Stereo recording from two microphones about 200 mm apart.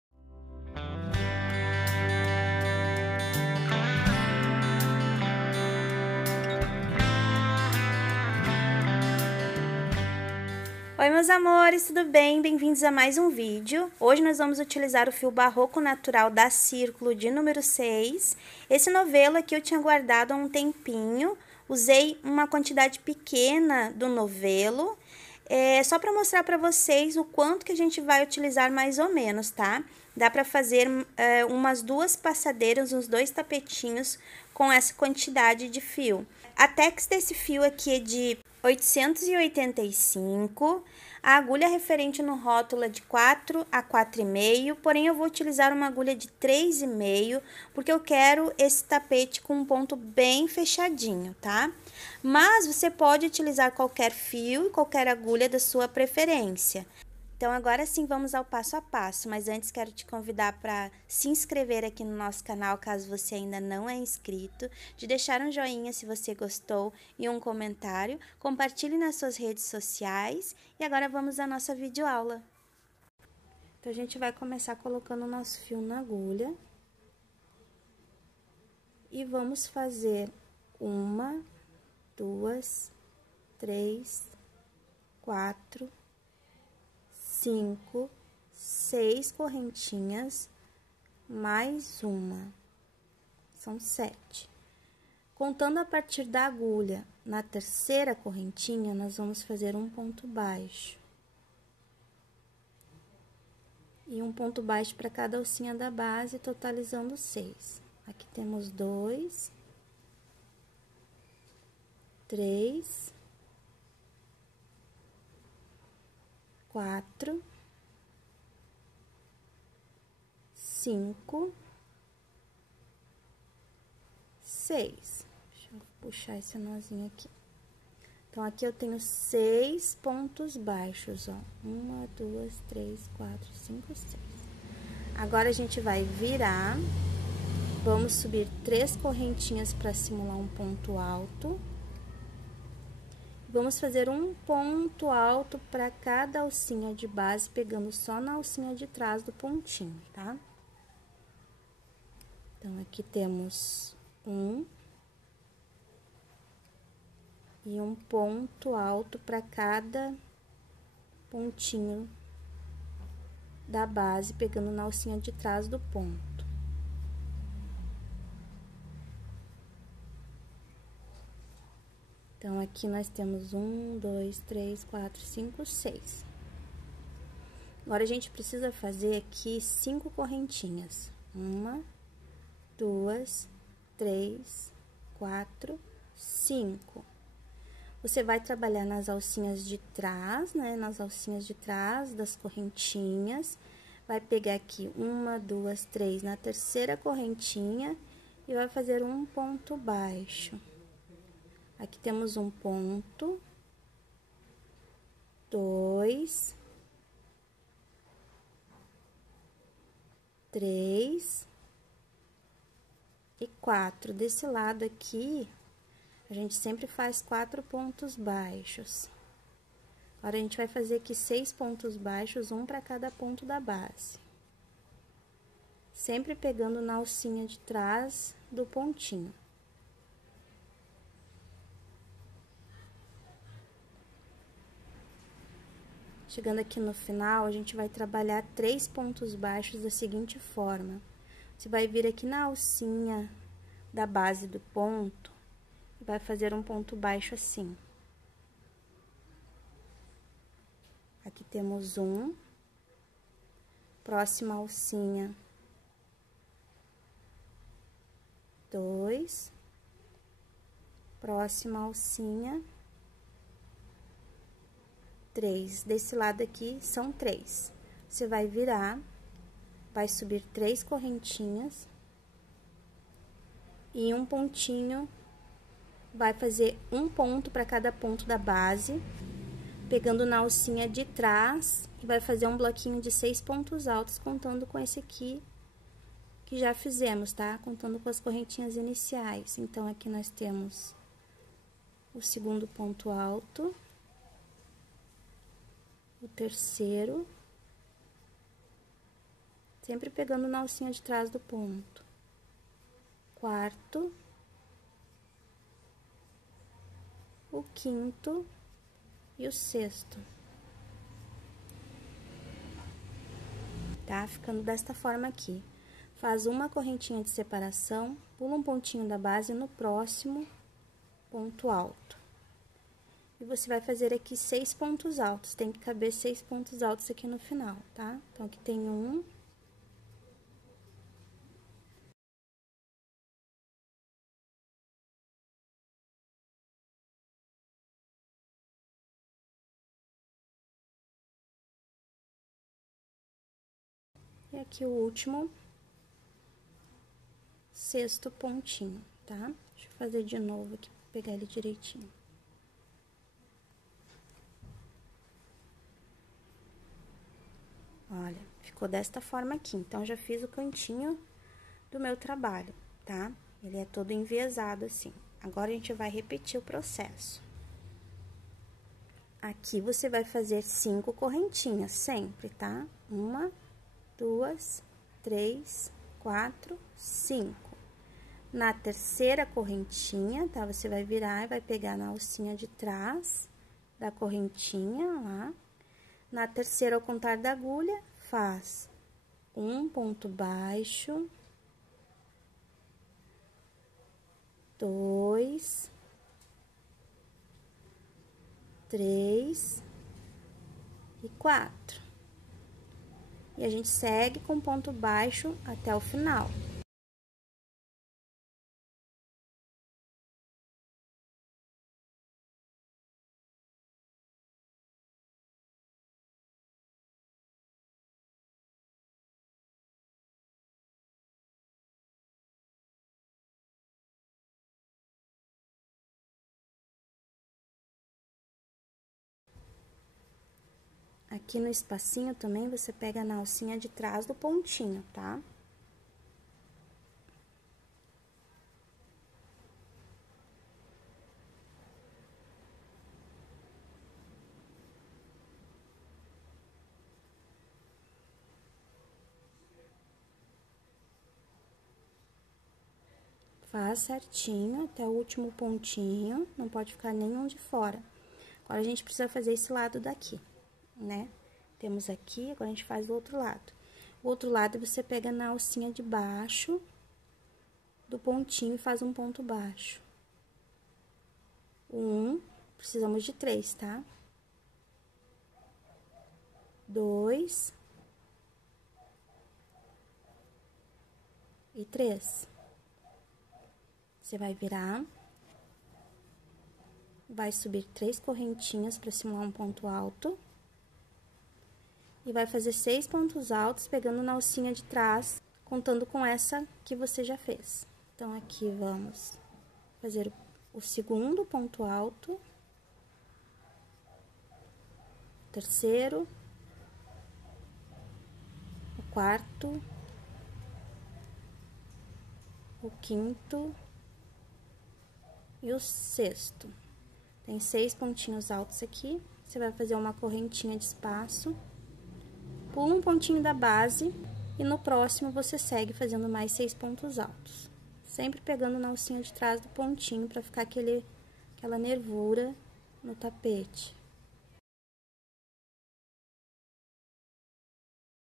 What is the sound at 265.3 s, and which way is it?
A woman's voice, 15° right (ahead or behind).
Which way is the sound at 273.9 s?
25° right (ahead or behind).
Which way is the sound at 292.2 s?
25° right (ahead or behind).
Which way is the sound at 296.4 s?
20° right (ahead or behind).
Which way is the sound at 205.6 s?
45° right (ahead or behind).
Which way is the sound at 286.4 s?
25° right (ahead or behind).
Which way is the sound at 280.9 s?
25° right (ahead or behind).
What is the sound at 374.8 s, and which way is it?
A woman's voice, 15° right (ahead or behind).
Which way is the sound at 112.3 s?
20° right (ahead or behind).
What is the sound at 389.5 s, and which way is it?
Speech, 30° right (ahead or behind).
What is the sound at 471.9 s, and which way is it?
A woman's voice, 25° right (ahead or behind).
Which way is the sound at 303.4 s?
20° right (ahead or behind).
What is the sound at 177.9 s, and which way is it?
A woman's voice, 20° right (ahead or behind).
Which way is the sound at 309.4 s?
20° right (ahead or behind).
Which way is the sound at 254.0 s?
15° right (ahead or behind).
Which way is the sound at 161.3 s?
25° right (ahead or behind).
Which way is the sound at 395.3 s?
20° right (ahead or behind).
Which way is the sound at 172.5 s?
25° right (ahead or behind).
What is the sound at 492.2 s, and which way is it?
A woman's voice, 20° right (ahead or behind).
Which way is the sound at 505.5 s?
25° right (ahead or behind).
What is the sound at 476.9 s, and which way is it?
A woman's voice, 25° right (ahead or behind).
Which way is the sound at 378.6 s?
15° right (ahead or behind).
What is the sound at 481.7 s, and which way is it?
A woman's voice, 20° right (ahead or behind).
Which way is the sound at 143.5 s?
25° right (ahead or behind).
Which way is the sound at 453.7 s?
25° right (ahead or behind).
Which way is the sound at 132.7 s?
25° right (ahead or behind).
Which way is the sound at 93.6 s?
20° right (ahead or behind).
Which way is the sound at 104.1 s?
25° right (ahead or behind).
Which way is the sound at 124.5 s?
20° right (ahead or behind).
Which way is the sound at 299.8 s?
20° right (ahead or behind).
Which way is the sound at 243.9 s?
10° right (ahead or behind).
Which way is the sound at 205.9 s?
20° right (ahead or behind).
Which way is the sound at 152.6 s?
25° right (ahead or behind).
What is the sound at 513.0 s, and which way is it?
A woman's voice, 25° right (ahead or behind).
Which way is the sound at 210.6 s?
20° right (ahead or behind).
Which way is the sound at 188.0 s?
20° right (ahead or behind).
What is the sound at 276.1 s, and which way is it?
A woman's voice, 20° right (ahead or behind).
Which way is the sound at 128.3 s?
15° right (ahead or behind).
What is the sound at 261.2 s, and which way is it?
A woman's voice, 15° right (ahead or behind).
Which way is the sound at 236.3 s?
20° right (ahead or behind).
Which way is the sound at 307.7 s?
20° right (ahead or behind).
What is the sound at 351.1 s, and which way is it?
Speech, 20° right (ahead or behind).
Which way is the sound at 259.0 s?
15° right (ahead or behind).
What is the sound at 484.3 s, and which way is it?
A woman's voice, 20° right (ahead or behind).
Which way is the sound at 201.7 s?
20° right (ahead or behind).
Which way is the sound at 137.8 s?
20° right (ahead or behind).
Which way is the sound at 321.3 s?
25° right (ahead or behind).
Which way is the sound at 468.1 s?
25° right (ahead or behind).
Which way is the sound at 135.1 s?
20° right (ahead or behind).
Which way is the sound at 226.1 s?
20° right (ahead or behind).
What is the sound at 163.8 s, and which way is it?
A woman's voice, 20° right (ahead or behind).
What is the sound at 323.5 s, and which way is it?
A woman's voice, 20° right (ahead or behind).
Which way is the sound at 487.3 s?
20° right (ahead or behind).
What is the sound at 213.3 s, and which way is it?
A woman's voice, 20° right (ahead or behind).